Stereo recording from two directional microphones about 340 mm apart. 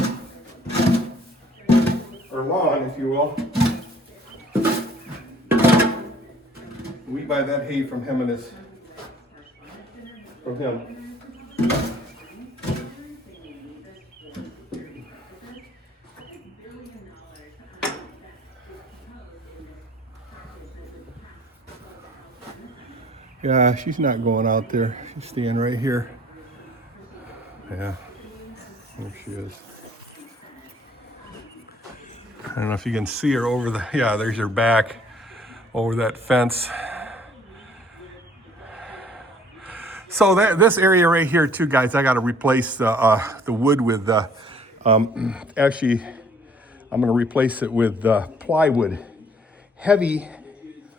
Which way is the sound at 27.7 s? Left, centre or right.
Centre.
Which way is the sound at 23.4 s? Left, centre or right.
Right.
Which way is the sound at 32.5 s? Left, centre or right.
Centre.